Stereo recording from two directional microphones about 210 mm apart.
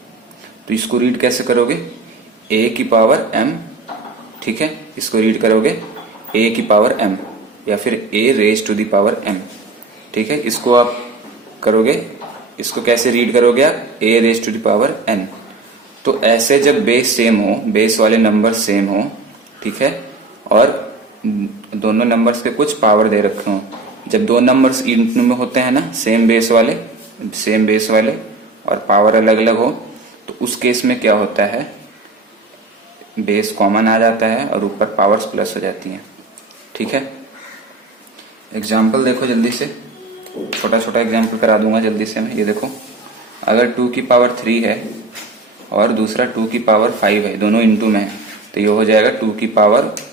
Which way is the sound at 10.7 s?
25° right (ahead or behind).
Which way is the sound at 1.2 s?
45° right (ahead or behind).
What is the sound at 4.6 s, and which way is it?
Speech, 40° right (ahead or behind).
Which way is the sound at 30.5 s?
45° right (ahead or behind).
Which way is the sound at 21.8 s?
40° right (ahead or behind).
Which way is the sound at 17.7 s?
35° right (ahead or behind).